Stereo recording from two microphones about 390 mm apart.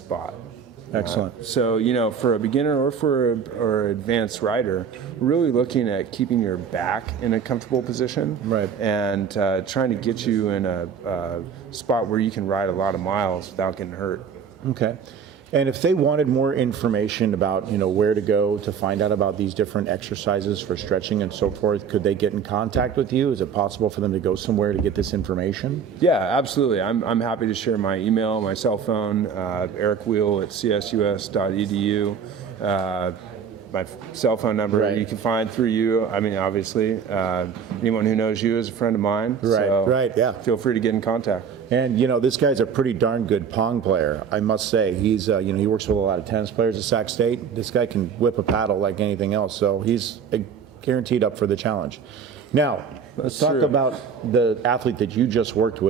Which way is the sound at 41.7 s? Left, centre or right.
Right.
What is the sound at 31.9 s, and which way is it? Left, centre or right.
A man's voice, centre.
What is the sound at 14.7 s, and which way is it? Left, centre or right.
Speech, right.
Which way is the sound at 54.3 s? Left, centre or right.
Right.